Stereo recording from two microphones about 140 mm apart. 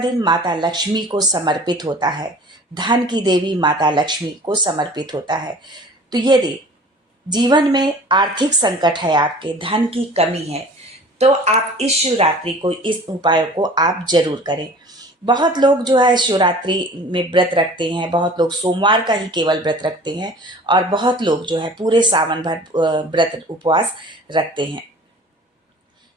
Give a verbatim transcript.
दिन माता लक्ष्मी को समर्पित होता है, धन की देवी माता लक्ष्मी को समर्पित होता है। तो यदि जीवन में आर्थिक संकट है, आपके धन की कमी है, तो आप इस शिवरात्रि को, इस उपायों को आप जरूर करें। बहुत लोग जो है शिवरात्रि में व्रत रखते हैं, बहुत लोग सोमवार का ही केवल व्रत रखते हैं और बहुत लोग जो है पूरे सावन भर व्रत उपवास रखते हैं।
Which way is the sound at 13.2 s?
35° right (ahead or behind).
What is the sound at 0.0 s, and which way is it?
A woman's voice, 30° right (ahead or behind).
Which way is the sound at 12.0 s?
45° right (ahead or behind).